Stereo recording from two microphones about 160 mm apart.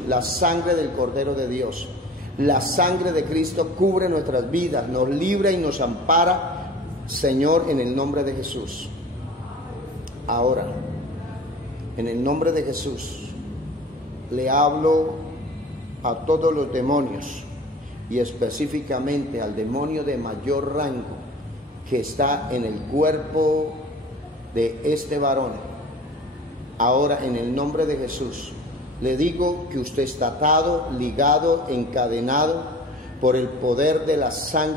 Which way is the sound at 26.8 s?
60° right (ahead or behind).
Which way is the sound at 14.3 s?
60° right (ahead or behind).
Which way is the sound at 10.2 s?
65° right (ahead or behind).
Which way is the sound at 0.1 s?
60° right (ahead or behind).